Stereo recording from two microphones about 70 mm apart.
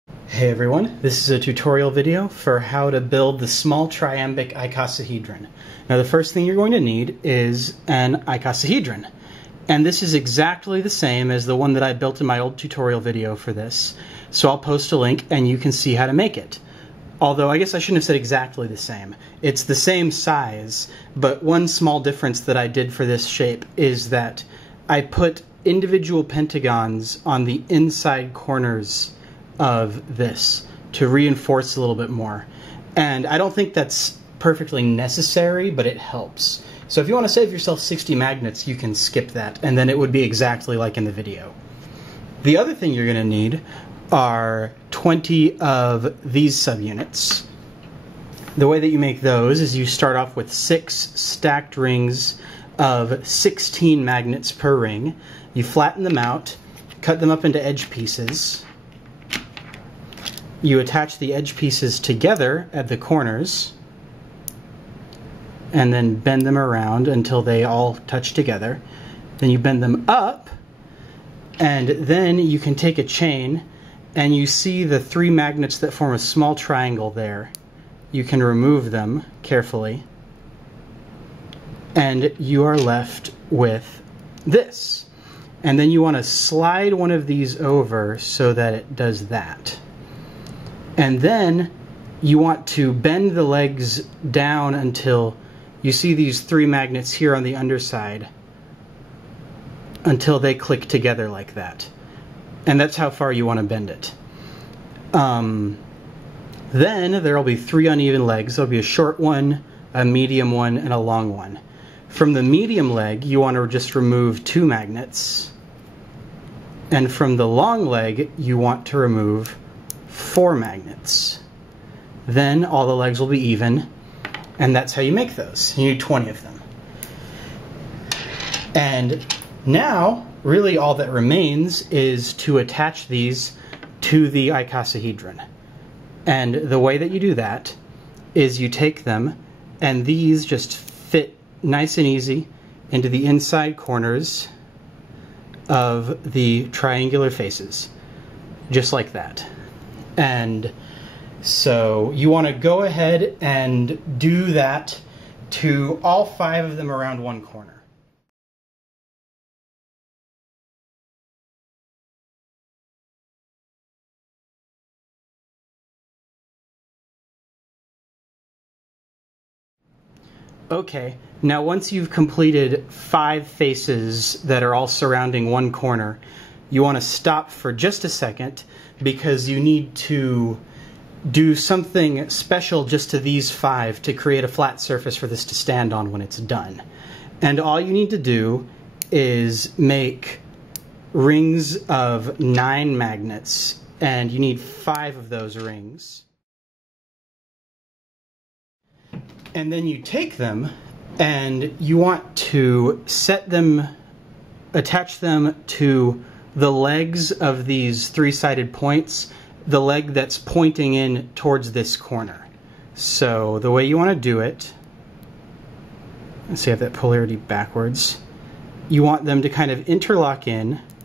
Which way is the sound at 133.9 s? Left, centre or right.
Right.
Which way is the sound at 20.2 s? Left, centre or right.
Right.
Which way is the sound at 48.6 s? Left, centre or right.
Right.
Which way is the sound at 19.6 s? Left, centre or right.
Right.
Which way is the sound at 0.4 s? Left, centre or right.
Right.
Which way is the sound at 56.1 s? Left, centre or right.
Right.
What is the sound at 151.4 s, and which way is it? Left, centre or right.
Speech, right.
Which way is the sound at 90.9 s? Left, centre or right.
Right.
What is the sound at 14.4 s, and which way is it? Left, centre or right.
Speech, centre.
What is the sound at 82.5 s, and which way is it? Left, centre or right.
Speech, right.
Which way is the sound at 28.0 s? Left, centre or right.
Right.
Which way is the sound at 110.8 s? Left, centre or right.
Right.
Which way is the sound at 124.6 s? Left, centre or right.
Right.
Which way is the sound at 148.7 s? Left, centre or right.
Right.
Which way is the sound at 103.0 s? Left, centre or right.
Right.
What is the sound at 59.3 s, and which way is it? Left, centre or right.
Typewriter, centre.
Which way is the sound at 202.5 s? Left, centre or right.
Right.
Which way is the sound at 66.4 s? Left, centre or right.
Right.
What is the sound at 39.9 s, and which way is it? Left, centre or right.
Speech, centre.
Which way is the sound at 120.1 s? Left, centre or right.
Right.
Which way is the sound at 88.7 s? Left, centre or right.
Right.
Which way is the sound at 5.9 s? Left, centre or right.
Right.